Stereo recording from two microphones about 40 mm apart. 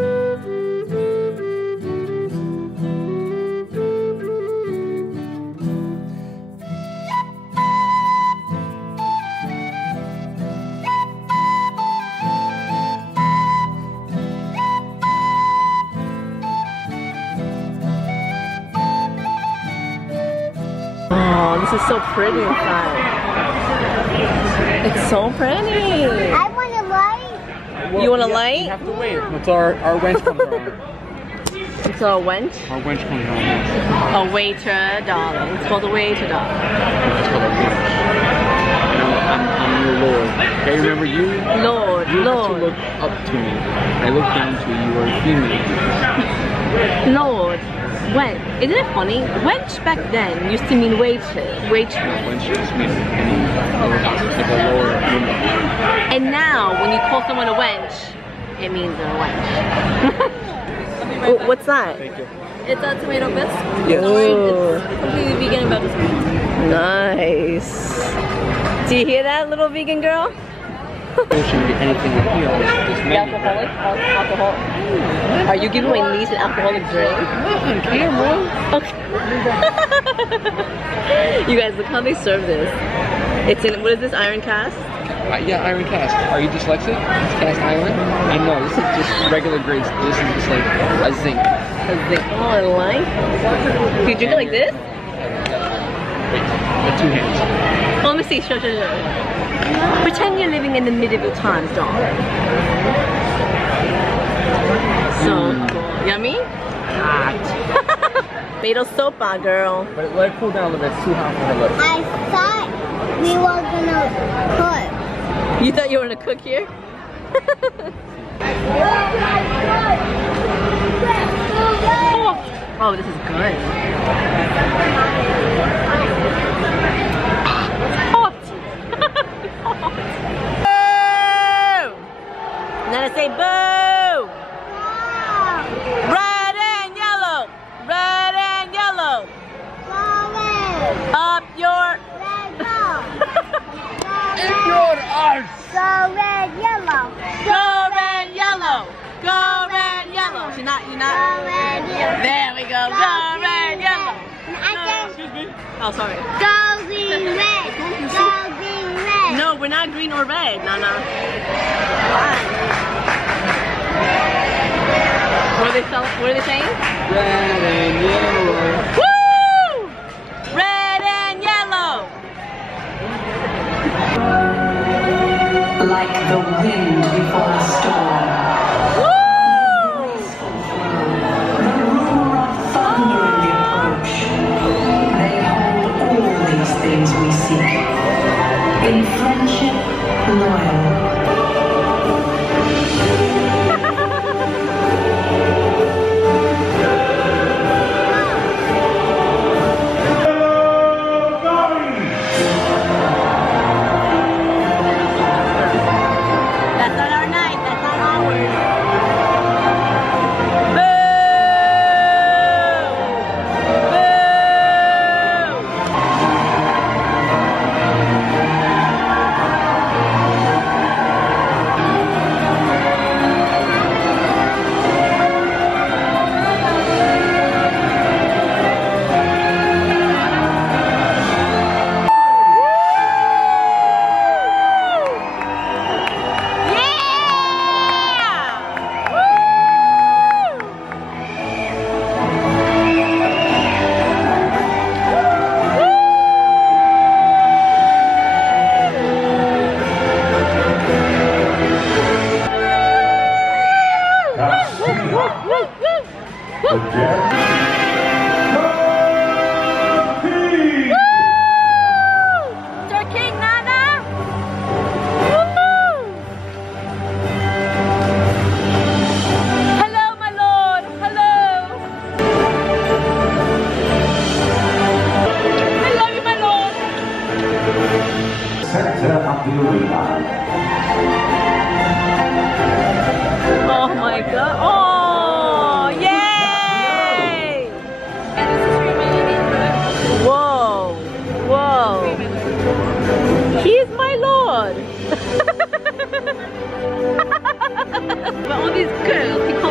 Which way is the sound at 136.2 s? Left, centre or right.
Centre.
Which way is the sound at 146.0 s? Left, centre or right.
Right.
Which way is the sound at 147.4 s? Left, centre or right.
Right.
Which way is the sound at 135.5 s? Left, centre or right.
Centre.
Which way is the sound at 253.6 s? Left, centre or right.
Centre.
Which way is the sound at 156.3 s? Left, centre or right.
Right.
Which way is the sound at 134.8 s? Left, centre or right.
Centre.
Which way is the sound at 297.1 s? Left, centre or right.
Right.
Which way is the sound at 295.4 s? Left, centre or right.
Right.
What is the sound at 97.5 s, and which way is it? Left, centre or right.
Chatter, centre.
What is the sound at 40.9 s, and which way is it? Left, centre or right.
A man's voice, centre.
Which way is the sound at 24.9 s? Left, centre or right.
Centre.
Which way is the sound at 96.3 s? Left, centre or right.
Centre.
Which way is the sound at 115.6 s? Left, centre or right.
Left.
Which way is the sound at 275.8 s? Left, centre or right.
Centre.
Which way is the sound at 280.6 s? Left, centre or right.
Centre.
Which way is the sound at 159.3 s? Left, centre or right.
Left.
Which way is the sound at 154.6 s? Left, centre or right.
Right.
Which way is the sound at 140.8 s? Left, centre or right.
Centre.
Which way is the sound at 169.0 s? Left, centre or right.
Centre.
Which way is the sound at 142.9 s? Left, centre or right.
Centre.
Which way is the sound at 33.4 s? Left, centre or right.
Centre.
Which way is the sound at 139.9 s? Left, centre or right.
Left.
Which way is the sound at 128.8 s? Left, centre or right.
Centre.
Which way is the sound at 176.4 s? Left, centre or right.
Centre.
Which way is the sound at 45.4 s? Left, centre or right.
Centre.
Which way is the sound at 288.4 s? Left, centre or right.
Centre.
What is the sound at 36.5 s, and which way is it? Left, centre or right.
A man's voice, centre.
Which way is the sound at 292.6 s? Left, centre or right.
Centre.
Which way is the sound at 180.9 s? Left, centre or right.
Centre.